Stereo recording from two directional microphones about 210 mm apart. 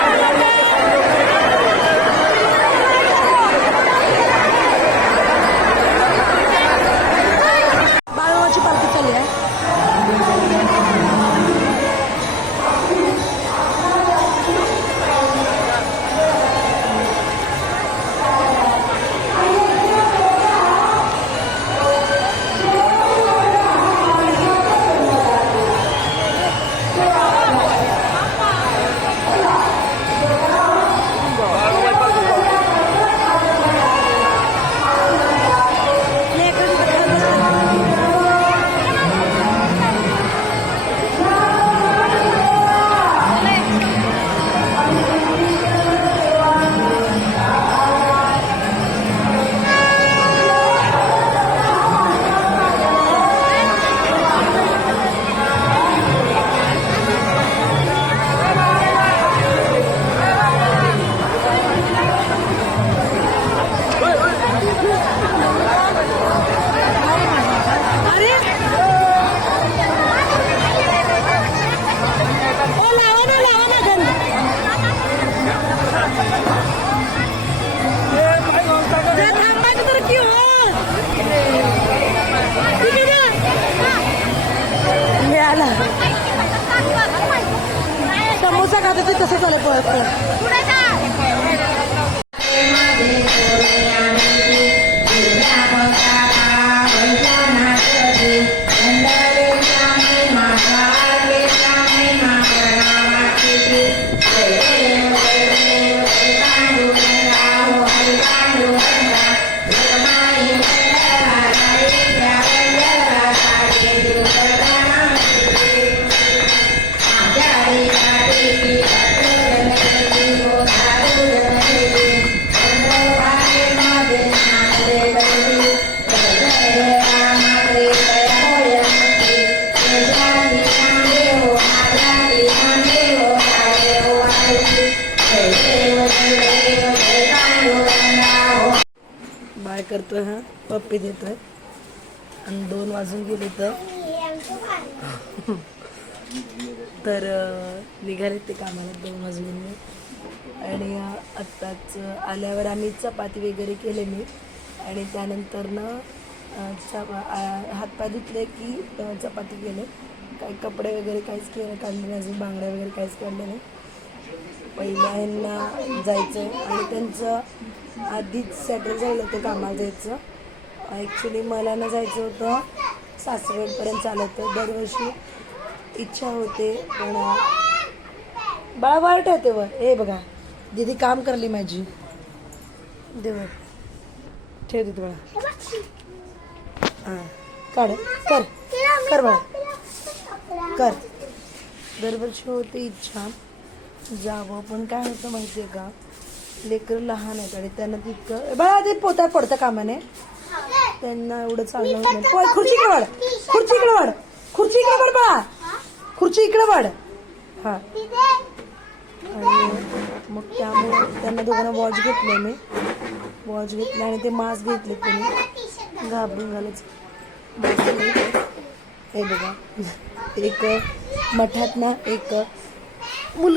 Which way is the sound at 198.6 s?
5° right (ahead or behind).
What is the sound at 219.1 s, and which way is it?
A child's voice, 15° right (ahead or behind).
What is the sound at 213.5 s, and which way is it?
A child's voice, 10° right (ahead or behind).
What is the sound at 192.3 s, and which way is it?
Speech, 5° right (ahead or behind).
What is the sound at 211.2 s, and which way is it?
A child's voice, 15° right (ahead or behind).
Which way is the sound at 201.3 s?
15° right (ahead or behind).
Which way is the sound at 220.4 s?
15° right (ahead or behind).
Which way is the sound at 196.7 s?
5° right (ahead or behind).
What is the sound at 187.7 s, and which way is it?
A child's voice, 20° right (ahead or behind).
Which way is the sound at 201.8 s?
30° left (ahead or behind).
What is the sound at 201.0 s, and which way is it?
Speech, 10° right (ahead or behind).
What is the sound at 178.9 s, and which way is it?
Speech, 5° right (ahead or behind).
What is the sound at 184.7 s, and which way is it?
A child's voice, 25° right (ahead or behind).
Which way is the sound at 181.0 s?
Centre (ahead or behind).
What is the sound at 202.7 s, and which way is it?
A child's voice, 10° right (ahead or behind).